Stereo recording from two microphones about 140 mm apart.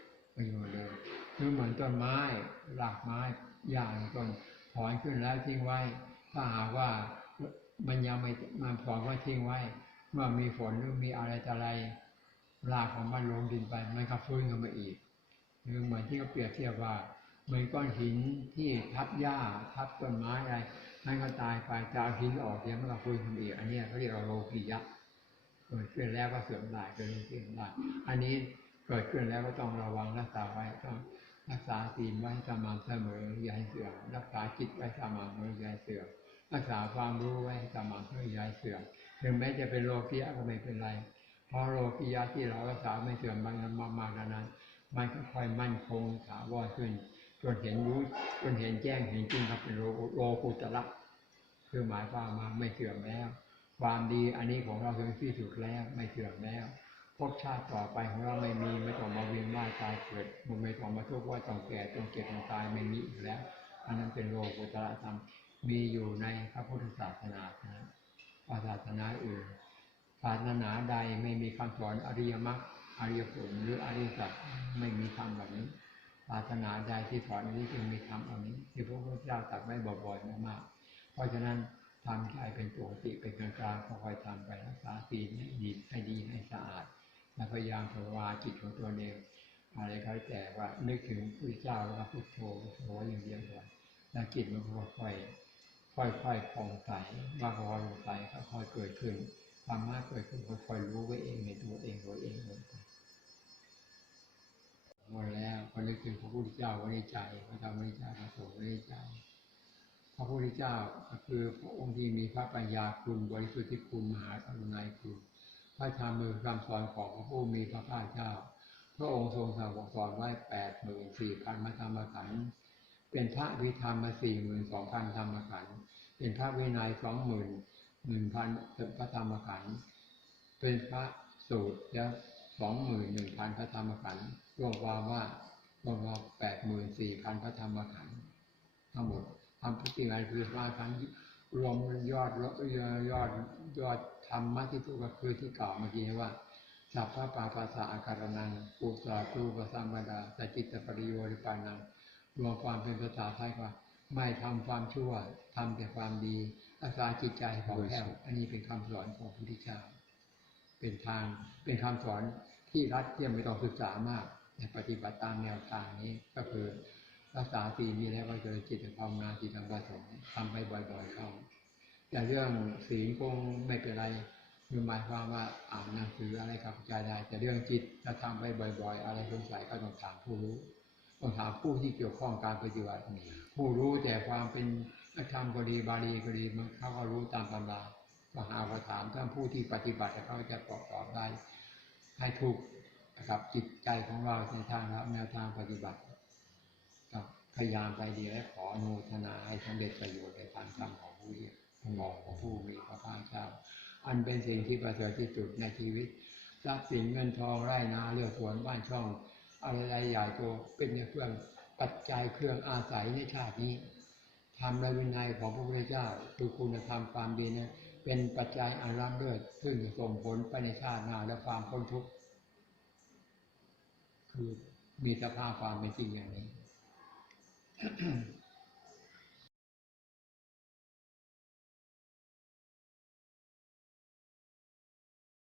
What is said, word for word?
ไปอยู่เดิมคือเหมือนต้นไม้รากไม้อย่างต้นถอนขึ้นแล้วทิ้งไว้ถ้าหากว่ามันยังไม่มันถอนไว้ทิ้งไว้เมื่อมีฝนหรือมีอะไรต่ออะไรรากของมันลงดินไปมันก็ฟื้นขึ้นมาอีกคือเหมือนที่เขาเปรียบเทียบว่าเหมือนก้อนหินที่ทับหญ้าทับต้นไม้อะไรมันก็ตายไปจะเอาหินออกเดี๋ยวมันก็ฟื้นขึ้นอีกอันนี้เขาเรียกว่าโลกียะเกิดขึ้นแล้วก็เสื่อมได้เกิดขึ้นได้อันนี้เกิดขึ้นแล้วก็ต้องระวังรักษาไว้ต้องรักษาศีลไว้สม่ำเสมออย่าให้เสื่อมรักษาจิตไว้สม่ำเสมออย่าให้เสื่อมรักษาความรู้ไว้สม่ำเสมออย่าให้เสื่อมถึงแม้จะเป็นโลกียะก็ไม่เป็นไรเพราะโลกียะที่เรารักษาไม่เสื่อมบางนั้นมากๆนั้นมันก็ค่อยมั่นคงถาวรขึ้นจนเห็นรู้จนเห็นแจ้งเห็นจริงก็เป็นโลกุตระคือหมายความว่าไม่เสื่อมแล้วความดีอันนี้ของเราถึงที่สุดแล้วไม่เสื่อมแล้วภพชาติต่อไปของเราไม่มีไม่ต้องมาเวียนว่ายตายเกิดมันไม่ต้องมาทุกข์ว่าต้องแก่ต้องเจ็บต้องตายไม่มีอีกแล้วอันนั้นเป็นโลกุตระธรรมมีอยู่ในพระพุทธศาสนานะศาสนาอื่นศาสนาใดไม่มีคำสอนอริยมรรคอริยผลหรืออริยสัจไม่มีธรรมแบบนี้ศาสนาใดที่สอนอันนี้จึงมีธรรมอันนี้ที่พระพุทธเจ้าตรัสไว้บ่อยๆมากๆเพราะฉะนั้นทำใจเป็นปกติเป็นกลางๆค่อยๆทำไปรักษาศีลให้ดีให้ดีให้สะอาดและพยายามภาวนาจิตของตัวเองอะไรก็แต่ว่านึกถึงพระพุทธเจ้าแล้วก็พุทโธพุทโธอย่างเดียวก่อนแล้วจิตมันก็ค่อยค่อยๆผ่องใสว่าพอลงไปค่อยๆเกิดขึ้นธรรมะเกิดขึ้นค่อยๆรู้ไว้เองในตัวเองตัวเองเลยหมดแล้วพอนึกถึงพระพุทธเจ้าไว้ในใจพระธรรมไว้ในใจพระสงฆ์ไว้ในใจพระพุทธเจ้าก็คือพระองค์ที่มีพระปัญญาคุณบริสุทธิคุณมหากรุณาคุณพระธรรมคือคำสอนของพระผู้มีพระภาคเจ้าพระองค์ทรงสั่งสอนไว้แปดหมื่นสี่พันธรรมขันธ์เป็นพระวิธรรมมาสี่หมื่นสองพันธรรมขันธ์เป็นพระวินัยสองหมื่นหนึ่งพันพระธรรมขันธ์เป็นพระสูตรแล้วสองหมื่นหนึ่งพันพระธรรมขันธ์รวมความว่ารวมว่าแปดหมื่นสี่พันพระธรรมขันธ์ทั้งหมดทำปฏิบัติคือว่าทั้งรวมยอดยอดยอดธรรมะที่ถูกก็คือที่กล่าวเมื่อกี้ว่าสัพพะปาปัสสะอาการนังปุสาตูปสัมปดาสัจจิตปริโยริปานังรวมความเป็นภาษาไทยว่าไม่ทำความชั่วทำแต่ความดีรักษาจิตใจของแท้อันนี้เป็นคำสอนของพระพุทธเจ้าเป็นทางเป็นคำสอนที่รัดเทียมไม่ต้องศึกษามากแต่ปฏิบัติตามแนวทางนี้ก็คือรักษาศีลมีแล้วก็เจริญจิตภาวนาจิตธรรมประสงค์ทำไปบ่อยๆเข้าแต่เรื่องศีลคงไม่เป็นไรคือหมายความว่าอ่านหนังสืออะไรเข้าใจได้แต่เรื่องจิตจะทำไปบ่อยๆอะไรสงสัยก็ต้องถามผู้รู้ต้องถามผู้ที่เกี่ยวข้องการปฏิบัติผู้รู้แต่ความเป็นนักธรรมก็ดีบาลีก็ดีมันเขาก็รู้ตามตำราก็หาคำถามท่านผู้ที่ปฏิบัติเขาจะตอบตอบได้ให้ถูกนะครับจิตใจของเราในทางแนวทางปฏิบัติพยายามไปดีและขออนุโมทนาให้สำเร็จประโยชน์ในทางธรรมของผู้ที่มองของผู้มีพระภาคเจ้าอันเป็นสิ่งที่ประเสริฐที่สุดในชีวิตทรัพย์สินเงินทองไร่นาเรือนสวนบ้านช่องอะไรใหญ่โตเป็นเครื่องปัจจัยเครื่องอาศัยในชาตินี้ธรรมและวินัยของพระพุทธเจ้าคือคุณธรรมความดีนั้นเป็นปัจจัยอันล้ำเลิศซึ่งจะส่งผลไปในชาติหน้าและความพ้นทุกข์คือมีสภาพความเป็นจริงอย่างนี้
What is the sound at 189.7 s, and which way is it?
A man's voice, 20° right (ahead or behind).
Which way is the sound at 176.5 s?
25° right (ahead or behind).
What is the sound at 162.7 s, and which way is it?
A man's voice, 25° right (ahead or behind).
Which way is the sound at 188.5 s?
20° right (ahead or behind).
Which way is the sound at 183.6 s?
20° right (ahead or behind).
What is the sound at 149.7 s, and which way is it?
A man's voice, 25° right (ahead or behind).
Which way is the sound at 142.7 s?
25° right (ahead or behind).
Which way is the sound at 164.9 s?
25° right (ahead or behind).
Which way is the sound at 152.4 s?
25° right (ahead or behind).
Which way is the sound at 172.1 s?
25° right (ahead or behind).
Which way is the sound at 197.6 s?
20° right (ahead or behind).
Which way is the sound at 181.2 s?
25° right (ahead or behind).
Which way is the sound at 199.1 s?
20° right (ahead or behind).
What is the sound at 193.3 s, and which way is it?
A man's voice, 20° right (ahead or behind).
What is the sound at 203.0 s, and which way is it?
A man's voice, 20° right (ahead or behind).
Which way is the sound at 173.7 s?
25° right (ahead or behind).